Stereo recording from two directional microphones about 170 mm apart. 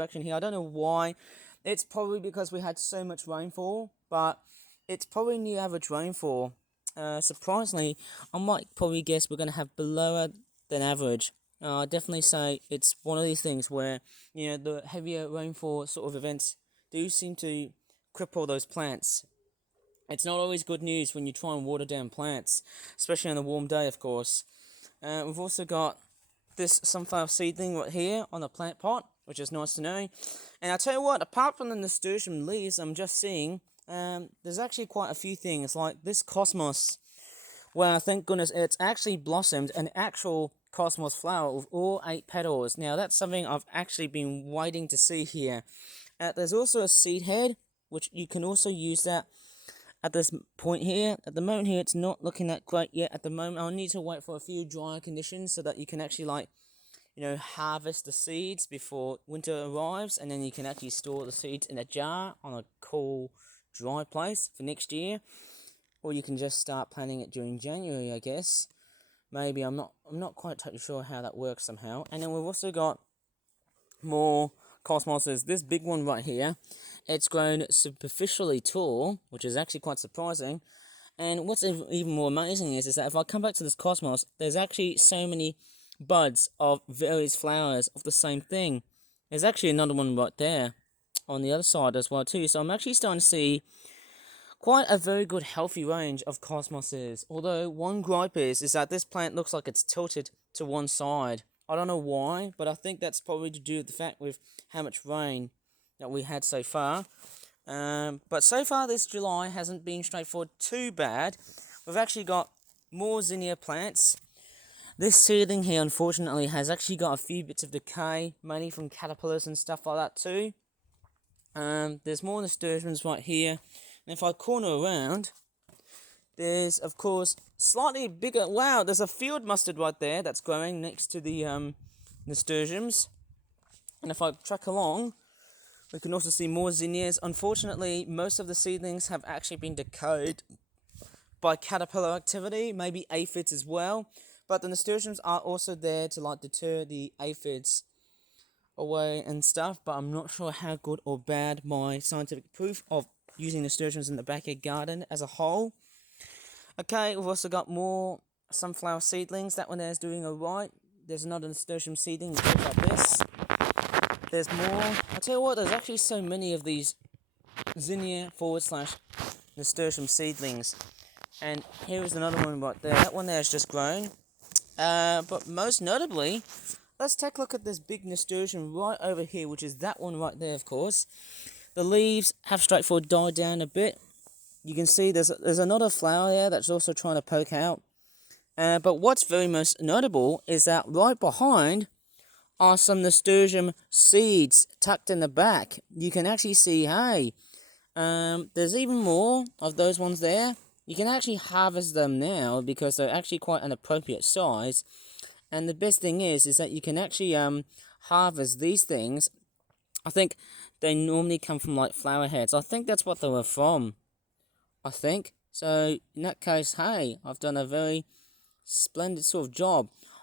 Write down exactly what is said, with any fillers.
direction here. I don't know why. It's probably because we had so much rainfall, but it's probably near average rainfall. Uh, surprisingly, I might probably guess we're going to have below than average. Uh, I'd definitely say it's one of these things where, you know, the heavier rainfall sort of events do seem to cripple those plants. It's not always good news when you try and water down plants, especially on a warm day, of course. Uh, we've also got this sunflower seedling right here on the plant pot, which is nice to know. And I'll tell you what, apart from the nasturtium leaves I'm just seeing, um, there's actually quite a few things, like this cosmos, where thank goodness it's actually blossomed an actual cosmos flower with all eight petals. Now that's something I've actually been waiting to see here. Uh, there's also a seed head, which you can also use that at this point here. At the moment here, it's not looking that great yet. At the moment, I'll need to wait for a few drier conditions so that you can actually, like, you know, harvest the seeds before winter arrives, and then you can actually store the seeds in a jar on a cool, dry place for next year. Or you can just start planting it during January, I guess. Maybe, I'm not I'm not quite totally sure how that works somehow. And then we've also got more cosmoses. This big one right here, it's grown superficially tall, which is actually quite surprising. And what's even more amazing is, is that if I come back to this cosmos, there's actually so many buds of various flowers of the same thing. There's actually another one right there on the other side as well too. So I'm actually starting to see quite a very good healthy range of cosmoses. Although one gripe is, is that this plant looks like it's tilted to one side. I don't know why, but I think that's probably to do with the fact with how much rain that we had so far. Um, but so far this July hasn't been straightforward too bad. We've actually got more zinnia plants. This seedling here, unfortunately, has actually got a few bits of decay, mainly from caterpillars and stuff like that too. Um, there's more nasturtiums right here. And if I corner around, there's, of course, slightly bigger... Wow, there's a field mustard right there that's growing next to the um, nasturtiums. And if I track along, we can also see more zinnias. Unfortunately, most of the seedlings have actually been decayed by caterpillar activity, maybe aphids as well. But the nasturtiums are also there to, like, deter the aphids away and stuff. But I'm not sure how good or bad my scientific proof of using nasturtiums in the backyard garden as a whole. Okay, we've also got more sunflower seedlings. That one there is doing alright. There's another nasturtium seedling like this. There's more. I'll tell you what, there's actually so many of these zinnia forward slash nasturtium seedlings. And here is another one right there. That one there has just grown. Uh, but most notably, let's take a look at this big nasturtium right over here, which is that one right there, of course. The leaves have straightforward died down a bit. You can see there's there's another flower there that's also trying to poke out. Uh, but what's very most notable is that right behind are some nasturtium seeds tucked in the back. You can actually see, hey, um, there's even more of those ones there. You can actually harvest them now because they're actually quite an appropriate size. And the best thing is, is that you can actually um, harvest these things. I think they normally come from like flower heads. I think that's what they were from. I think. So, in that case, hey, I've done a very splendid sort of job.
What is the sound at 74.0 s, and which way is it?
Speech, 15° left (ahead or behind).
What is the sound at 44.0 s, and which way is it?
Speech, 10° left (ahead or behind).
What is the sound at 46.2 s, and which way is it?
Speech, 15° left (ahead or behind).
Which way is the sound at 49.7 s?
10° left (ahead or behind).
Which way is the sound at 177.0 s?
10° right (ahead or behind).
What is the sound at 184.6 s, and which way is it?
Speech, 15° left (ahead or behind).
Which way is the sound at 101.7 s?
15° right (ahead or behind).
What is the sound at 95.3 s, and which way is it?
Speech, centre (ahead or behind).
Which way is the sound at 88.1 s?
35° left (ahead or behind).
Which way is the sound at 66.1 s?
25° left (ahead or behind).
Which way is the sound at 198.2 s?
35° left (ahead or behind).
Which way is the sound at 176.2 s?
5° left (ahead or behind).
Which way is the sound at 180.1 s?
15° left (ahead or behind).